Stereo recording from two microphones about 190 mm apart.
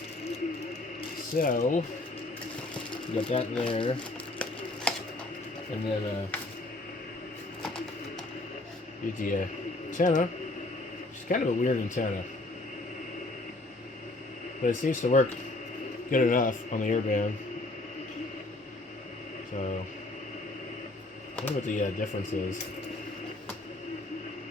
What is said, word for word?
So, got that there. And then, uh, get the uh, antenna. It's kind of a weird antenna. But it seems to work good enough on the airband. So, I wonder what the uh, difference is.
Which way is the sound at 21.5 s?
40° left (ahead or behind).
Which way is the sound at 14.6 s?
45° left (ahead or behind).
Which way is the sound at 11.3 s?
40° left (ahead or behind).